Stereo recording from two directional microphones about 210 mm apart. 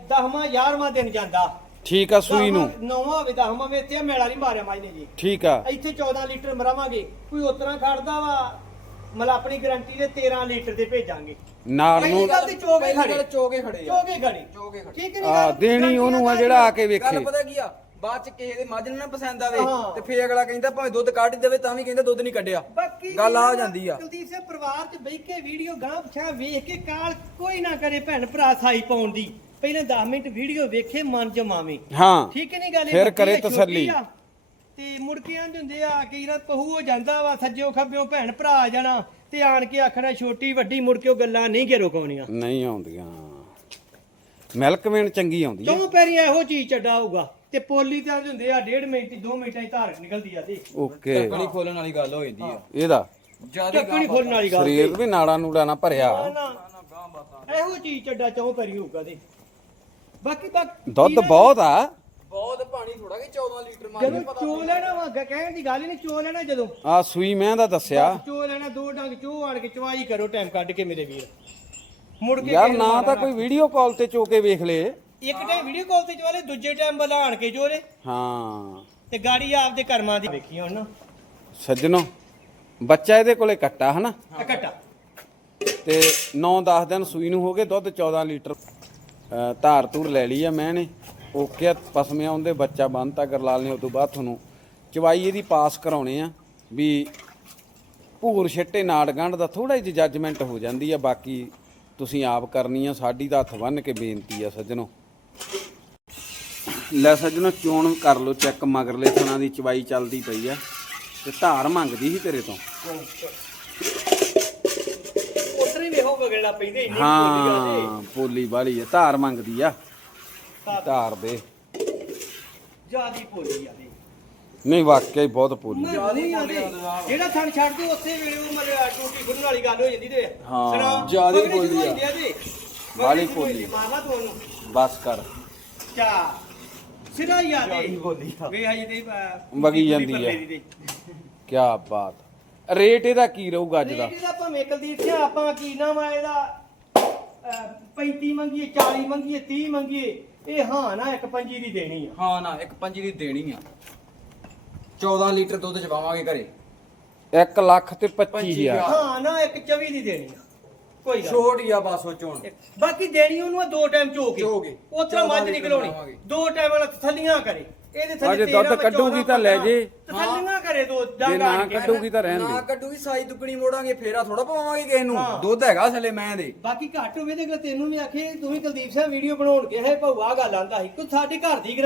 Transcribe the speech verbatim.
ਦਸਵਾਂ ਗਿਆਰਵਾਂ ਦਿਨ ਜਾਂਦਾ। ਠੀਕ ਆ ਸੂਈ ਨੂੰ ਨੌਵਾਂ ਹੋਵੇ ਦਸਵਾਂ ਵੇ ਇੱਥੇ ਮੇਲਾ ਨਹੀਂ ਮਾਰਿਆ ਮਾਈ ਨੇ ਜੀ। ਠੀਕ ਆ ਇੱਥੇ ਚੌਦਾਂ ਲੀਟਰ ਮਰਾਵਾਂਗੇ। ਕੋਈ ਉਤਰਾ ਖੜਦਾ ਵਾ ਮਤਲਬ ਆਪਣੀ ਗਾਰੰਟੀ ਦੇ ਤੇਰਾਂ ਲੀਟਰ ਤੇ ਭੇਜਾਂਗੇ। ਨਾਲ ਨੂੰ ਚੋਗੇ ਖੜੇ ਚੋਗੇ ਖੜੇ ਚੋਗੇ ਖੜੇ ਚੋਗੇ ਖੜੇ ਠੀਕ ਨਹੀਂ ਆ ਦੇਣੀ ਉਹਨੂੰ ਆ ਜਿਹੜਾ ਆ ਕੇ ਵੇਖੇ। ਗੱਲ ਪਤਾ ਕੀ ਆ ਬਾਅਦ ਚ ਕਿਸੇ ਦੇ ਮੱਝ ਨੂੰ ਨਾ ਪਸੰਦ ਆਵੇ ਤੇ ਫੇਰ ਅਗਲਾ ਕਹਿੰਦਾ ਭਾਵੇਂ ਦੁੱਧ ਕੱਢ ਦੇਵੇ ਤਾਂ ਵੀ ਕਹਿੰਦਾ ਦੁੱਧ ਨਹੀਂ ਕੱਢਿਆ। ਗੱਲ ਆ ਜਾਂਦੀ ਆ ਕੁਲਦੀਪ ਸਿੰਘ ਪਰਿਵਾਰ ਚ ਬਹਿ ਕੇ ਵੀਡੀਓ ਗਾਂ ਪਿਛਾਂ ਵੇਖ ਕੇ ਕਾਲ ਕੋਈ ਨਾ ਕਰੇ ਭੈਣ ਭਰਾ ਸਾਈ ਪਾਉਣ ਦੀ। ਪਹਿਲੇ ਦਸ ਮਿੰਟ ਵੀਡੀਓ ਵੇਖੇ ਮਨ ਜਮਾਵੇ। ਹਾਂ ਠੀਕ ਨਹੀਂ ਗੱਲ ਫਿਰ ਕਰੇ ਤਸੱਲੀ। ਤੇ ਮੁੜ ਕੇ ਆਂਦੇ ਹੁੰਦੇ ਆ ਕਈ ਰਾਤ ਪਹੂ ਹੋ ਜਾਂਦਾ ਵਾ ਸੱਜਿਓ ਖੱਬਿਓ ਭੈਣ ਭਰਾ ਆ ਜਾਣਾ ਤੇ ਆਣ ਕੇ ਆਖਣਾ ਛੋਟੀ ਵੱਡੀ ਮੁੜ ਕੇ ਉਹ ਗੱਲਾਂ ਨਹੀਂ ਕਿ ਰੁਕਾਉਣੀਆਂ ਨਹੀਂ ਆਉਂਦੀਆਂ। ਮਿਲਕ ਵੇਣ ਚੰਗੀ ਆਉਂਦੀ ਆ। ਕਿਉਂ ਪੈਰੀ ਇਹੋ ਚੀਜ਼ ਚੱਡਾ ਹੋਊਗਾ ਤੇ ਪੋਲੀ ਤੇ ਆਂਦੇ ਹੁੰਦੇ ਆ ਡੇਢ ਮਿੰਟ ਦੋ ਮਿੰਟਾਂ ਦੀ ਧਾਰ ਨਿਕਲਦੀ ਆ। ਤੇ ਓਕੇ ਢੱਕਣੀ ਖੋਲਣ ਵਾਲੀ ਗੱਲ ਹੋ ਜਾਂਦੀ ਆ ਇਹਦਾ ਜਿਆਦਾ ਢੱਕਣੀ ਖੋਲਣ ਵਾਲੀ ਗੱਲ। ਸਰੀਰ ਵੀ ਨਾੜਾ ਨੂੜਾ ਨਾ ਭਰਿਆ ਇਹੋ ਚੀਜ਼ ਚੱਡਾ ਚੌਂ ਪੈਰੀ ਹੋਊਗਾ। ਤੇ ਬਾਕੀ ਦੁੱਧ ਬਹੁਤ ਆ ਬਹੁਤ ਪਾਣੀ ਥੋੜਾ ਕਿ ਚੌਦਾਂ ਲੀਟਰ ਮਾਰ ਕੇ ਪਤਾ ਚੋ ਲੈਣਾ ਵਾ ਕਹਿਣ ਦੀ ਗੱਲ ਨਹੀਂ। ਚੋ ਲੈਣਾ ਜਦੋਂ ਆ ਸੂਈ ਮੈਂ ਦਾ ਦੱਸਿਆ ਚੋ ਲੈਣਾ ਦੋ ਡੰਗ ਚੋ ਆੜ ਕੇ ਚਵਾਈ ਕਰੋ ਟਾਈਮ ਕੱਢ ਕੇ ਮੇਰੇ ਵੀਰ। ਮੁੜ ਕੇ ਯਾਰ ਨਾ ਤਾਂ ਕੋਈ ਵੀਡੀਓ ਕਾਲ ਤੇ ਚੋ ਕੇ ਵੇਖ ਲੇ। ਇੱਕ ਟਾਈਮ ਵੀਡੀਓ ਕਾਲ ਤੇ ਚੋਲੇ ਦੂਜੇ ਟਾਈਮ ਬਲਾਣ ਕੇ ਚੋਲੇ। ਹਾਂ ਤੇ ਗਾੜੀ ਆਪਦੇ ਕਰਮਾਂ ਦੀ ਵੇਖੀ ਹੁਣ ਨਾ ਸੱਜਣੋ। ਬੱਚਾ ਇਹਦੇ ਕੋਲੇ ਕੱਟਾ ਹਨਾ ਕੱਟਾ ਤੇ ਨੌ ਦਸ ਦਿਨ ਸੂਈ ਨੂੰ ਹੋ ਗਏ। ਦੁੱਧ ਚੌਦਾਂ ਲੀਟਰ ਧਾਰ ਧੂਰ ਲੈ ਲਈ ਆ ਮੈਂ ਨੇ। ਓਕੇ ਪਸਮਿਆਂ ਉਹਦੇ ਬੱਚਾ ਬੰਨਤਾ ਗਰਲਾਲ ਨੇ। ਉਸ ਤੋਂ ਬਾਅਦ ਤੁਹਾਨੂੰ ਚਵਾਈ ਇਹਦੀ ਪਾਸ ਕਰਾਉਣੇ ਆ ਵੀ ਭੂਰ ਛਿੱਟੇ ਨਾੜ ਗੰਢ ਦਾ ਥੋੜਾ ਜਿਹੀ ਜੱਜਮੈਂਟ ਹੋ ਜਾਂਦੀ ਆ। ਬਾਕੀ ਤੁਸੀਂ ਆਪ ਕਰਨੀ ਆ। ਸਾਡੀ ਤਾਂ ਹੱਥ ਬੰਨ ਕੇ ਬੇਨਤੀ ਆ ਸੱਜਣੋ। ਲੈ ਸੱਜਣੋ ਚੋਣ ਕਰ ਲਓ ਚੈੱਕ। ਮਗਰਲੇ ਥਣਾ ਦੀ ਚਵਾਈ ਚੱਲਦੀ ਪਈ ਆ ਤੇ ਧਾਰ ਮੰਗਦੀ ਸੀ ਤੇਰੇ ਤੋਂ। ਹਾਂ ਪੋਲੀ ਵਾਲੀ ਆ ਧਾਰ ਮੰਗਦੀ ਆ। ਧਾਰ ਦੇ ਜਿਆਦੀ ਪੋਲੀ ਆ। ਨਹੀਂ ਵਾਕਿਆ ਹੀ ਬਹੁਤ ਪੋਲੀ ਜਿਹੜਾ ਥਣ ਛੱਡ ਦੋ ਉੱਥੇ ਵੇਲੇ ਉਹ ਮਤਲਬ ਟੂਟੀ ਖੁੱਲਣ ਵਾਲੀ ਗੱਲ ਹੋ ਜਾਂਦੀ ਤੇ ਹਾਂ ਜਿਆਦੀ ਪੋਲੀ ਆ ਵਾਲੀ ਪੋਲੀ। ਬਸ ਕਰ ਚਾ ਸਿਰਾ ਯਾਰ ਜਿਆਦੀ ਪੋਲੀ ਆ ਵੇ ਹਜੇ ਤੇ ਵਗੀ ਜਾਂਦੀ ਆ। ਕੀ ਬਾਤ। ਰੇਟ ਇਹਦਾ ਕੀ ਰਹੂਗਾ ਅੱਜ ਦਾ? ਰੇਟ ਇਹਦਾ ਭਾਵੇਂ ਕੁਲਦੀਪ ਸਿੰਘ ਆਪਾਂ ਕੀ ਨਾ ਵਾ ਇਹਦਾ ਪੈਂਤੀ ਮੰਗੀਏ ਚਾਲੀ ਮੰਗੀਏ ਤੀਹ ਮੰਗੀਏ ਇਹ ਹਾਂ ਨਾ ਇੱਕ ਪੰਜੀ ਦੀ ਦੇਣੀ ਆ। ਹਾਂ ਨਾ ਇੱਕ ਪੰਜੀ ਦੀ ਦੇਣੀ ਆ। ਚੌਦਾਂ ਲੀਟਰ ਦੁੱਧ ਚਵਾਵਾਂਗੇ ਘਰੇ। ਇੱਕ ਲੱਖ ਤੇ ਪੱਚੀ ਹਜ਼ਾਰ। ਹਾਂ ਨਾ ਇੱਕ ਚੌਵੀ ਦੀ ਦੇਣੀ ਆ। ਕੋਈ ਛੋਟ ਹੀ ਆ ਬਸ ਉਹ ਚੋਣ। ਬਾਕੀ ਦੇਣੀ ਉਹਨੂੰ ਦੋ ਟਾਈਮ ਚੋ ਕੇ ਉਤਰਾ ਮੱਝ ਨਿਕਲਾਉਣੀ ਦੋ ਟਾਈਮ ਵਾਲਾ ਤਸੱਲੀਆਂ ਕਰੇ। ਇਹਦੇ ਥੱਲੇ ਦੁੱਧ ਕੱਢੂਗੀ ਤਾਂ ਲੈ ਜੇ ਤਸੱਲੀਆਂ ਕਰੇ ਦੋ ਜੇ ਨਾ ਕੱਢੂਗੀ ਤਾਂ ਰਹਿਣ ਦੇ। ਨਾ ਕੱਢੂਗੀ ਸਾਈ ਦੁੱਗਣੀ ਮੋੜਾਂਗੇ ਫੇਰਾ ਥੋੜਾ ਪਵਾਵਾਂਗੇ ਕਿਸੇ ਨੂੰ। ਦੁੱਧ ਹੈਗਾ ਥੱਲੇ ਮੈਂ ਦੇ। ਬਾਕੀ ਘੱਟ ਹੋਵੇ ਤੇ ਤੈਨੂੰ ਵੀ ਆਖੇ ਤੂੰ ਵੀ ਕੁਲਦੀਪ ਸਿੰਘ ਵੀਡੀਓ ਬਣਾਉਣ ਕੇ ਹੈ ਭਊਆ ਗੱਲ ਆਂਦਾ ਸੀ ਕੋਈ ਸਾਡੇ ਘਰ ਦੀ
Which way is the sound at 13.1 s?
20° left (ahead or behind).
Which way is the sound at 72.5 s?
5° right (ahead or behind).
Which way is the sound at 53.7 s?
50° right (ahead or behind).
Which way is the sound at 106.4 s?
Centre (ahead or behind).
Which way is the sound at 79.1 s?
35° left (ahead or behind).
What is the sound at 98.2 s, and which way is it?
Speech, centre (ahead or behind).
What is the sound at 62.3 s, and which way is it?
A man's voice, 10° left (ahead or behind).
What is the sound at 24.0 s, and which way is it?
A man's voice, 15° right (ahead or behind).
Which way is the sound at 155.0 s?
20° right (ahead or behind).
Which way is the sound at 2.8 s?
25° right (ahead or behind).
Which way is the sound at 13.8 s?
20° right (ahead or behind).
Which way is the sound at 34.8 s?
50° right (ahead or behind).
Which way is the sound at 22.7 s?
10° right (ahead or behind).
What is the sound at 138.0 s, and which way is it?
A man's voice, 5° left (ahead or behind).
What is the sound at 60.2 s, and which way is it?
A man's voice, 30° right (ahead or behind).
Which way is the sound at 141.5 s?
Centre (ahead or behind).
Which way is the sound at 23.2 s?
10° left (ahead or behind).